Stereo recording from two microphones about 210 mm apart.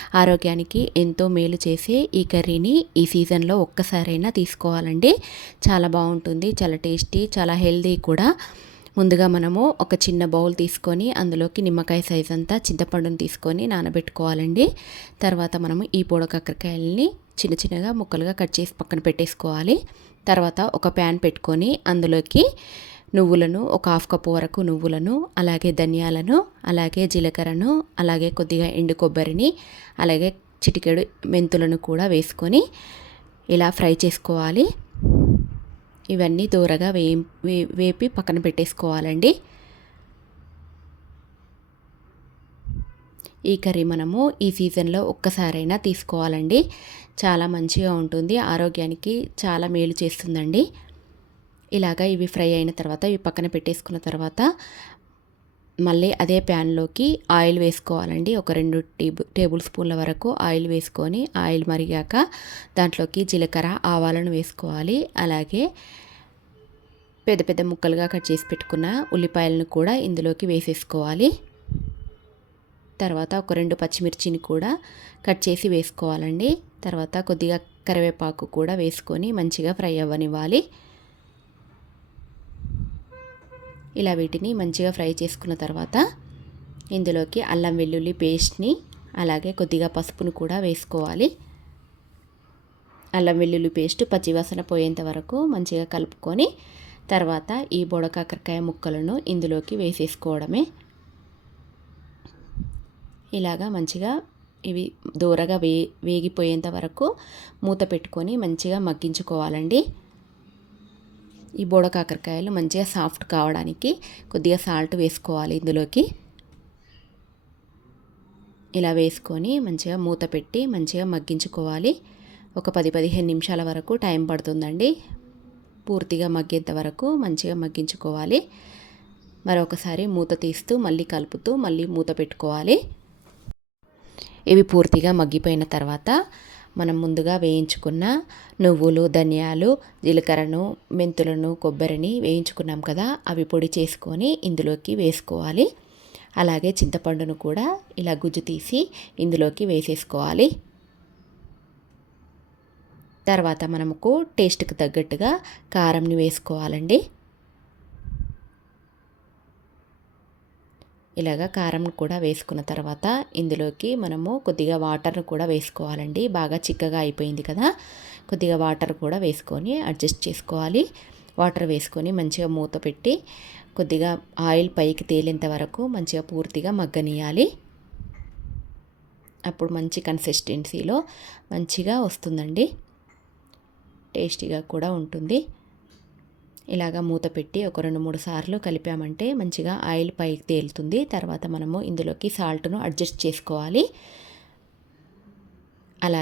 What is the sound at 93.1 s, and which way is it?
A woman's voice, 40° right (ahead or behind).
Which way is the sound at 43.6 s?
40° right (ahead or behind).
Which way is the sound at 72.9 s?
40° right (ahead or behind).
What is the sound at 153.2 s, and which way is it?
A woman's voice, 40° right (ahead or behind).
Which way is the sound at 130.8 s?
40° right (ahead or behind).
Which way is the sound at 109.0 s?
30° right (ahead or behind).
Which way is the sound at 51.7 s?
40° right (ahead or behind).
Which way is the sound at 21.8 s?
45° right (ahead or behind).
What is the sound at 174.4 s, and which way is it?
Speech, 35° right (ahead or behind).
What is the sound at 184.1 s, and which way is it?
Speech, 35° right (ahead or behind).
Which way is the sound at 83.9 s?
40° right (ahead or behind).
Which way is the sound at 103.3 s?
30° right (ahead or behind).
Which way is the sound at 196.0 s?
35° right (ahead or behind).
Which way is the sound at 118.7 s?
35° right (ahead or behind).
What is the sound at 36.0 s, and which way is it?
Speech, 45° right (ahead or behind).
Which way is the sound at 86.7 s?
40° right (ahead or behind).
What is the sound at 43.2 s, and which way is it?
Music, 40° right (ahead or behind).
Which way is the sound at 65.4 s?
45° right (ahead or behind).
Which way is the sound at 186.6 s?
40° right (ahead or behind).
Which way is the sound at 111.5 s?
40° right (ahead or behind).